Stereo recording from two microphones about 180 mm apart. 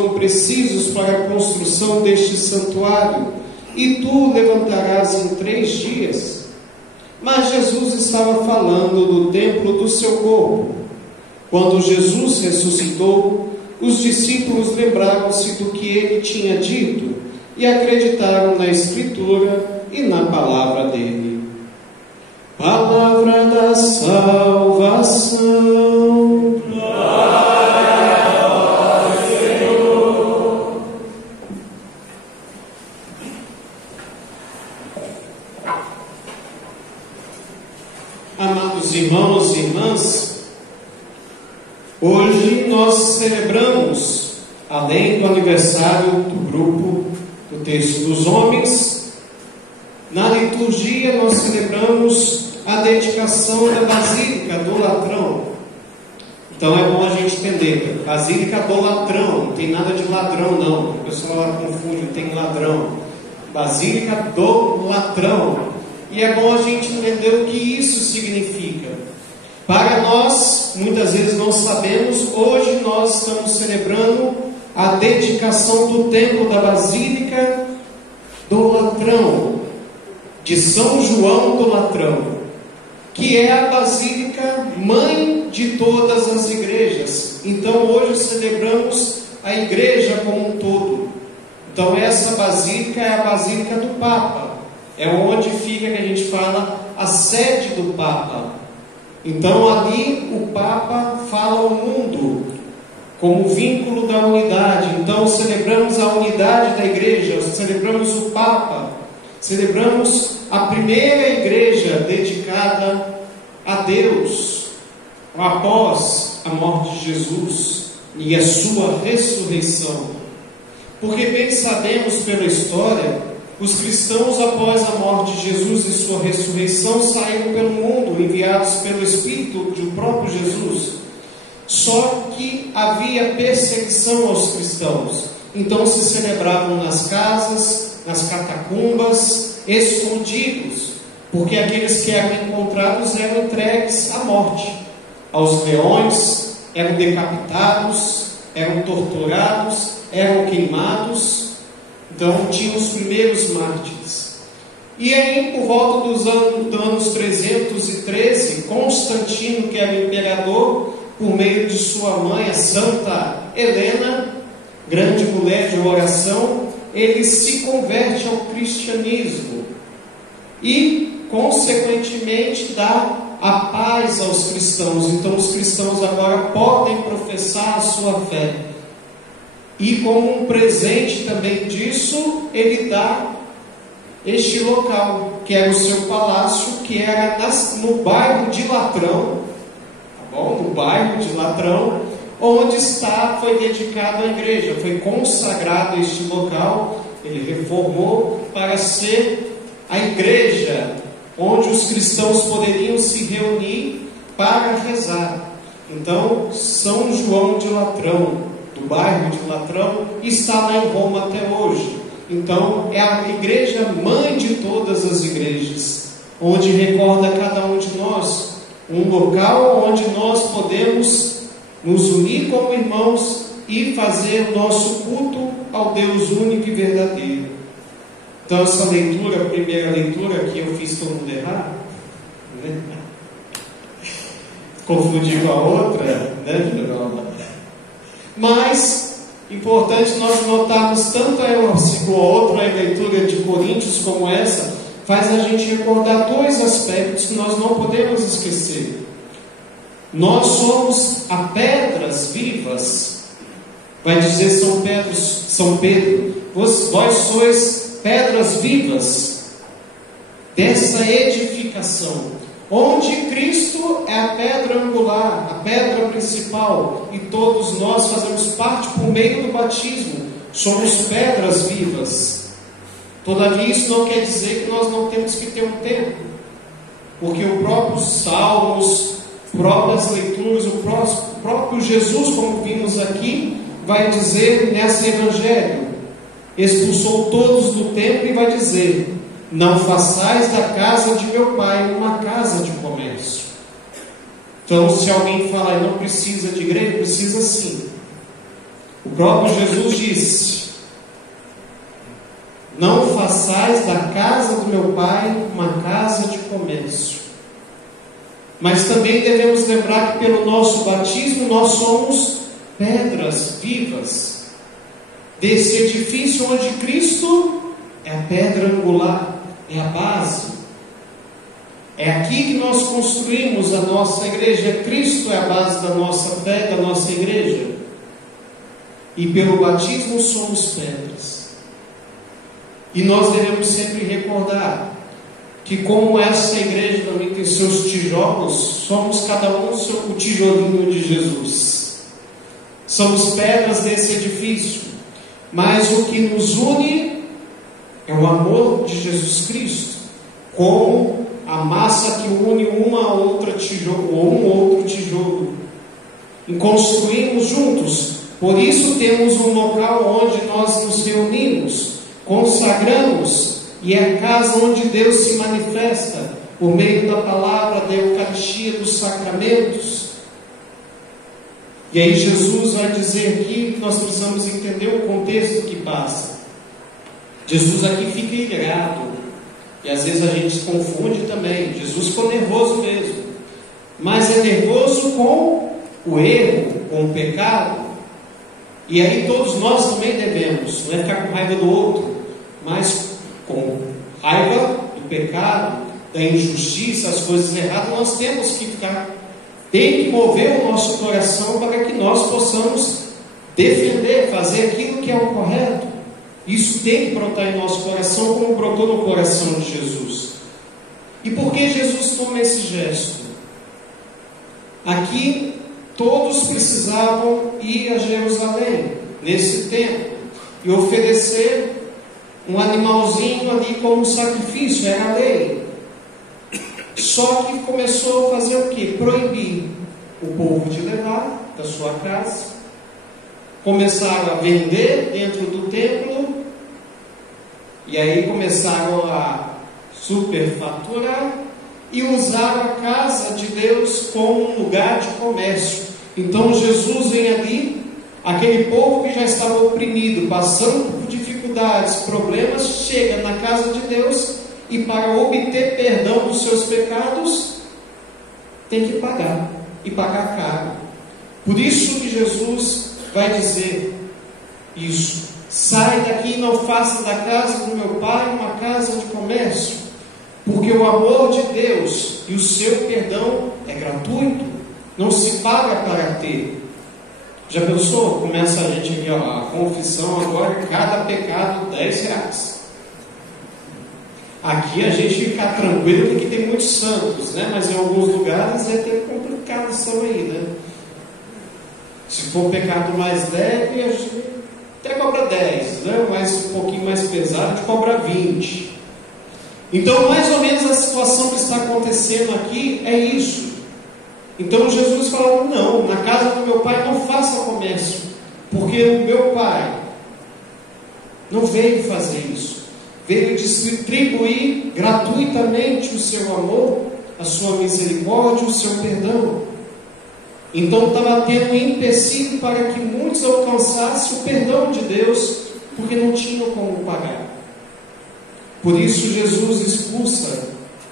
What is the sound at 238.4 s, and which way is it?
A woman's voice, 35° left (ahead or behind).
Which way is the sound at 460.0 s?
35° left (ahead or behind).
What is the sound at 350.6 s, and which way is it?
A woman's voice, 35° left (ahead or behind).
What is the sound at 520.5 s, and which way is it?
Speech, 35° left (ahead or behind).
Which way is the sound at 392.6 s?
35° left (ahead or behind).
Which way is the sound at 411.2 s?
35° left (ahead or behind).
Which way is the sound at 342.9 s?
35° left (ahead or behind).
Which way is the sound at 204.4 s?
35° left (ahead or behind).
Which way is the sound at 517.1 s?
35° left (ahead or behind).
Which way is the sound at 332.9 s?
35° left (ahead or behind).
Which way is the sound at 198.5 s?
35° left (ahead or behind).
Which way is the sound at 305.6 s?
35° left (ahead or behind).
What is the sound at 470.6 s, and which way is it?
A man's voice, 35° left (ahead or behind).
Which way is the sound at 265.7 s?
35° left (ahead or behind).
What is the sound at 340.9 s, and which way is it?
Speech, 35° left (ahead or behind).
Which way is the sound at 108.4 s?
35° left (ahead or behind).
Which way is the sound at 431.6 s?
35° left (ahead or behind).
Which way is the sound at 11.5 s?
40° left (ahead or behind).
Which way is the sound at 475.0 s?
35° left (ahead or behind).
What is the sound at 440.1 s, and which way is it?
A woman's voice, 40° left (ahead or behind).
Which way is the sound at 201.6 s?
35° left (ahead or behind).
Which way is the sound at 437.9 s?
35° left (ahead or behind).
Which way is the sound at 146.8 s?
35° left (ahead or behind).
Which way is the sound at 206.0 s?
35° left (ahead or behind).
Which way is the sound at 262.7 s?
35° left (ahead or behind).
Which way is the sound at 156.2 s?
35° left (ahead or behind).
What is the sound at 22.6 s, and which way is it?
A woman's voice, 35° left (ahead or behind).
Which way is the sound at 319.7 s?
35° left (ahead or behind).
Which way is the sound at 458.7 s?
35° left (ahead or behind).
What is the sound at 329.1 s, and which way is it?
Speech, 35° left (ahead or behind).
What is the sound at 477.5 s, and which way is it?
A man's voice, 35° left (ahead or behind).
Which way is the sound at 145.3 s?
35° left (ahead or behind).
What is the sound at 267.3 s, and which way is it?
Speech, 35° left (ahead or behind).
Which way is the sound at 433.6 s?
35° left (ahead or behind).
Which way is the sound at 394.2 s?
35° left (ahead or behind).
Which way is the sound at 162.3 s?
35° left (ahead or behind).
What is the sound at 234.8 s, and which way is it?
A woman's voice, 35° left (ahead or behind).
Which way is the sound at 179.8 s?
35° left (ahead or behind).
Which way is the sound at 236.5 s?
35° left (ahead or behind).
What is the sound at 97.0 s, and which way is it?
Speech, 35° left (ahead or behind).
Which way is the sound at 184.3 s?
35° left (ahead or behind).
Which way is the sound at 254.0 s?
35° left (ahead or behind).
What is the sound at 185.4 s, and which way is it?
A woman's voice, 35° left (ahead or behind).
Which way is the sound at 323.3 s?
35° left (ahead or behind).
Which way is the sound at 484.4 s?
35° left (ahead or behind).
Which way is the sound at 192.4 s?
35° left (ahead or behind).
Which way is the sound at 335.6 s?
35° left (ahead or behind).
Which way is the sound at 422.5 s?
35° left (ahead or behind).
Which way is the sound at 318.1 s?
35° left (ahead or behind).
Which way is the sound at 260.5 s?
35° left (ahead or behind).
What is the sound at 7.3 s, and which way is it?
A woman's voice, 40° left (ahead or behind).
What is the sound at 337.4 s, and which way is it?
Speech, 35° left (ahead or behind).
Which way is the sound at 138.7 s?
35° left (ahead or behind).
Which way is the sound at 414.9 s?
35° left (ahead or behind).